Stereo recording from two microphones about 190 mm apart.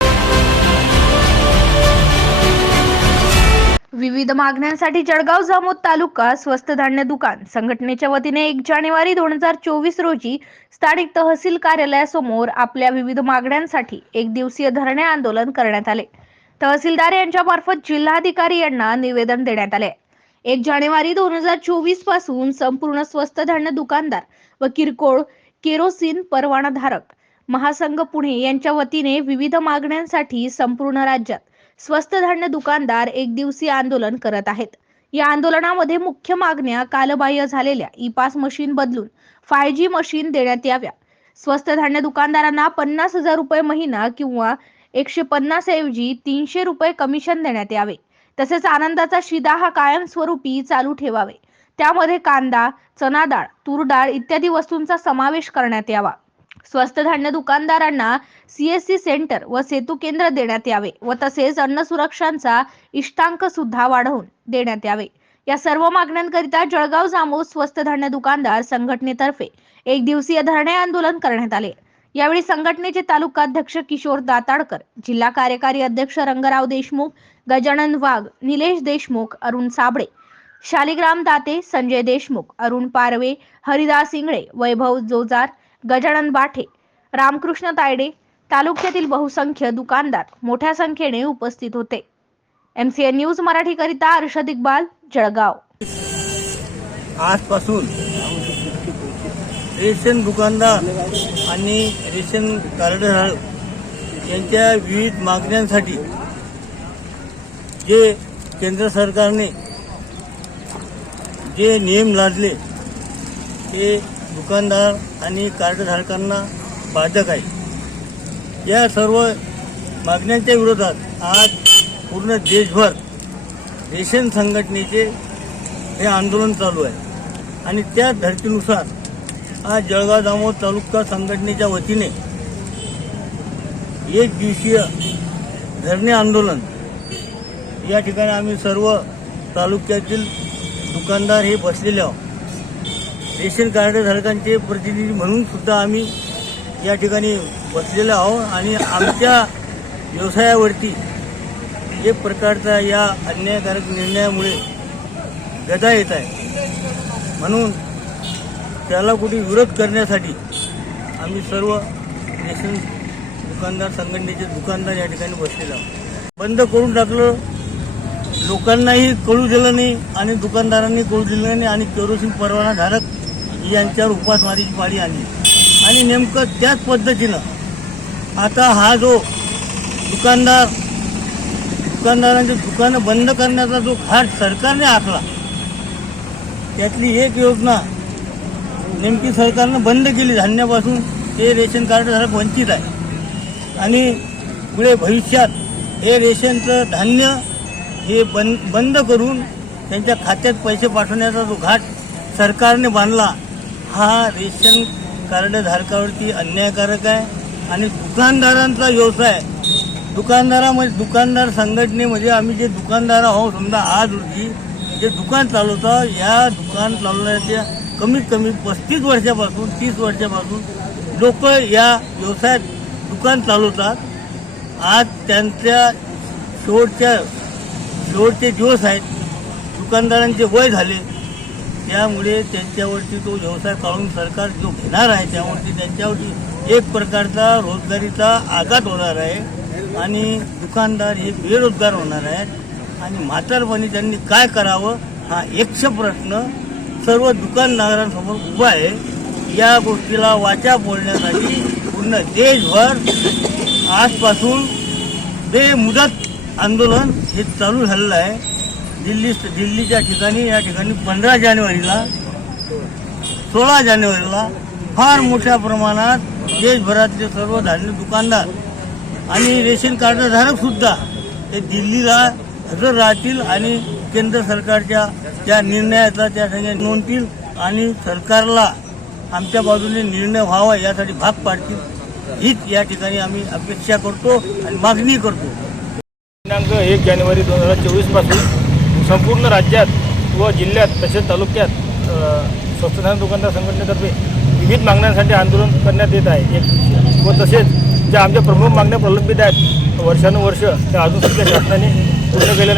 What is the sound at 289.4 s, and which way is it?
Speech, 5° left (ahead or behind).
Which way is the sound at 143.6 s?
15° right (ahead or behind).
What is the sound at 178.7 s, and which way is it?
Speech, 20° right (ahead or behind).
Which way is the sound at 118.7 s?
20° right (ahead or behind).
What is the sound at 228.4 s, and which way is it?
Speech, 25° right (ahead or behind).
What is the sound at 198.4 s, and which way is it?
Speech, 20° right (ahead or behind).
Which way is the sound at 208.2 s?
25° right (ahead or behind).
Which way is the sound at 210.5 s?
20° right (ahead or behind).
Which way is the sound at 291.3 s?
Centre (ahead or behind).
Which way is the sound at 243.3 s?
20° right (ahead or behind).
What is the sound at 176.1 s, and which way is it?
Speech, 20° right (ahead or behind).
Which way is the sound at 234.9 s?
20° right (ahead or behind).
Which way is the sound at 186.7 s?
20° right (ahead or behind).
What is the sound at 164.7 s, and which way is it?
Speech, 15° right (ahead or behind).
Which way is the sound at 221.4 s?
25° right (ahead or behind).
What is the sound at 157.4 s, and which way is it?
Speech, 20° right (ahead or behind).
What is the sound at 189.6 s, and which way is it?
Speech, 15° right (ahead or behind).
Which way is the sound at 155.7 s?
15° right (ahead or behind).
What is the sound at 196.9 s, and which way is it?
Speech, 20° right (ahead or behind).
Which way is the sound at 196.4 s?
35° right (ahead or behind).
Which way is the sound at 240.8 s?
25° right (ahead or behind).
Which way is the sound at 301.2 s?
25° right (ahead or behind).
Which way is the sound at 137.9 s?
20° right (ahead or behind).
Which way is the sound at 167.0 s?
15° right (ahead or behind).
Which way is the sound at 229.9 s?
20° right (ahead or behind).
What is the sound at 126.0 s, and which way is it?
Speech, 20° right (ahead or behind).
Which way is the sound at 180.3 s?
20° right (ahead or behind).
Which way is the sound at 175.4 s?
40° right (ahead or behind).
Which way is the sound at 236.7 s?
25° right (ahead or behind).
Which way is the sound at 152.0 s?
15° right (ahead or behind).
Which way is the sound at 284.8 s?
20° right (ahead or behind).